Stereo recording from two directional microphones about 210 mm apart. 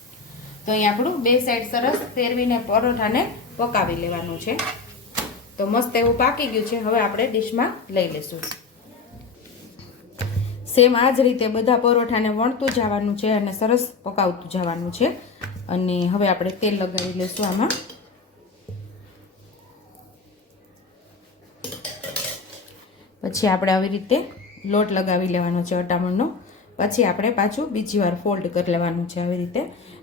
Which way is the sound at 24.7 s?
35° left (ahead or behind).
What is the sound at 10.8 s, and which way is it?
A woman's voice, 30° left (ahead or behind).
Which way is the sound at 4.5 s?
45° left (ahead or behind).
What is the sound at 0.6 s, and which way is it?
A woman's voice, 35° left (ahead or behind).